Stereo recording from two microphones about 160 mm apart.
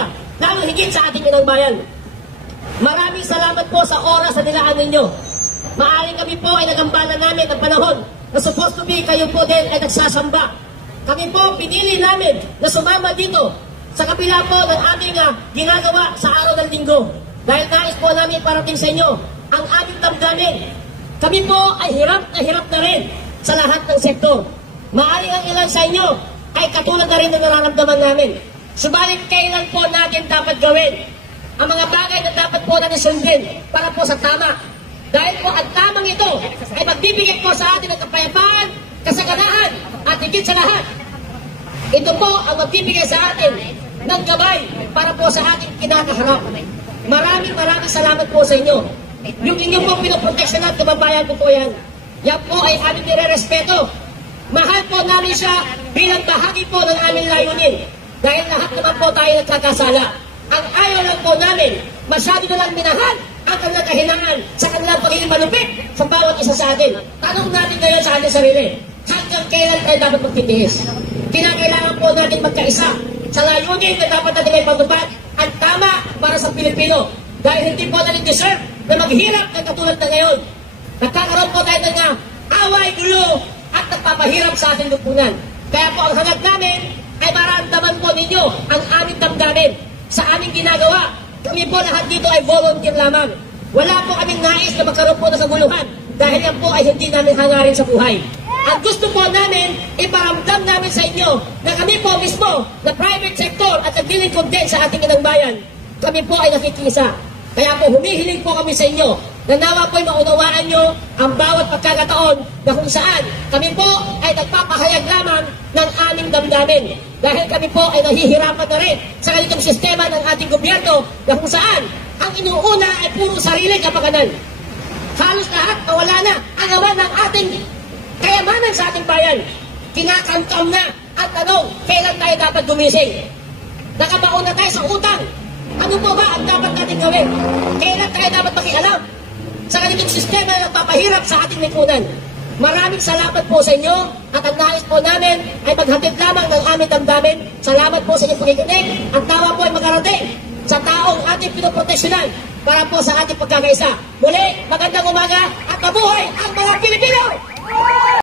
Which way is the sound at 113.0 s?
80° right.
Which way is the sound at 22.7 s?
45° right (ahead or behind).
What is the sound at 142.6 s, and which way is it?
A man's voice, 75° right (ahead or behind).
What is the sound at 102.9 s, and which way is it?
A man's voice, 75° right (ahead or behind).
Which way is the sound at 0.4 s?
50° right (ahead or behind).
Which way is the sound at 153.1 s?
85° right.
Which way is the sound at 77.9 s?
85° right.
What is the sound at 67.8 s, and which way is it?
A woman's voice, 75° right (ahead or behind).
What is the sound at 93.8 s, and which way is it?
A man's voice, 90° right.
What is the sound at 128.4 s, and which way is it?
A woman's voice, 80° right.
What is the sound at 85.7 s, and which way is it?
A woman's voice, 70° right (ahead or behind).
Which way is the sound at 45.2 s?
70° right (ahead or behind).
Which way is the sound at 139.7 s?
90° right.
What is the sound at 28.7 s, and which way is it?
A woman's voice, 90° right.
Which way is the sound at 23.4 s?
50° right (ahead or behind).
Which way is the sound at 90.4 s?
70° right (ahead or behind).